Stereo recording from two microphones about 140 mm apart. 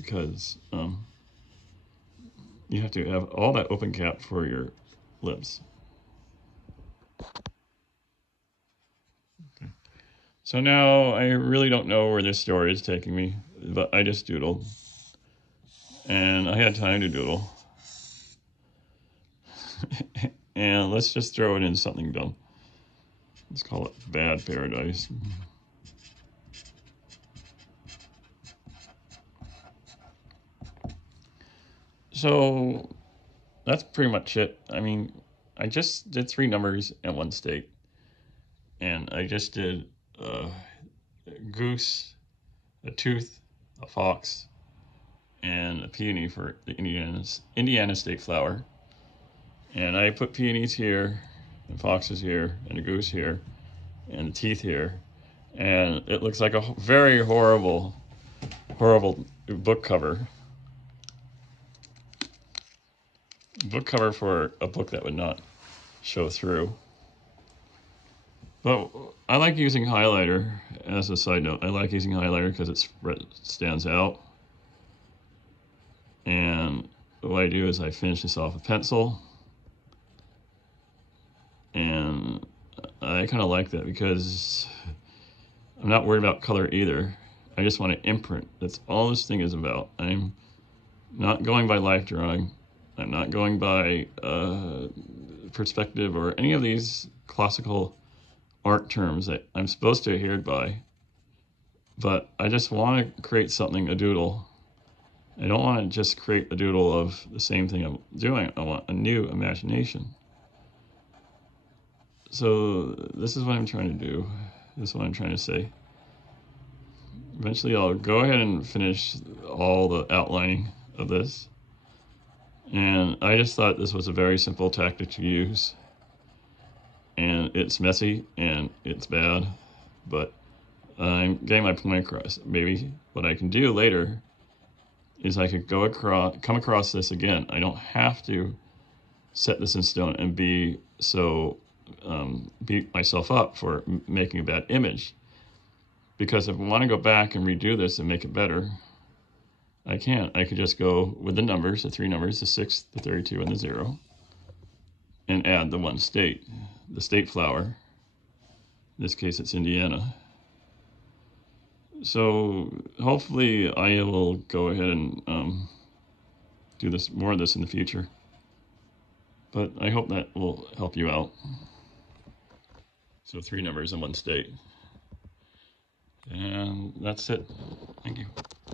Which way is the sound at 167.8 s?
15° left (ahead or behind).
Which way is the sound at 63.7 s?
10° left (ahead or behind).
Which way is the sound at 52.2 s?
15° left (ahead or behind).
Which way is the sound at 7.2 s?
60° right (ahead or behind).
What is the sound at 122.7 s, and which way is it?
Speech, 20° left (ahead or behind).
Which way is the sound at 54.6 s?
15° left (ahead or behind).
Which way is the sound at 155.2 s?
20° left (ahead or behind).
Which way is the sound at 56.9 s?
15° left (ahead or behind).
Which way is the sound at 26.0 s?
65° right (ahead or behind).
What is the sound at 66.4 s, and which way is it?
Speech, 15° left (ahead or behind).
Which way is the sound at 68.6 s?
15° left (ahead or behind).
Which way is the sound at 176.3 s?
10° left (ahead or behind).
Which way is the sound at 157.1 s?
15° left (ahead or behind).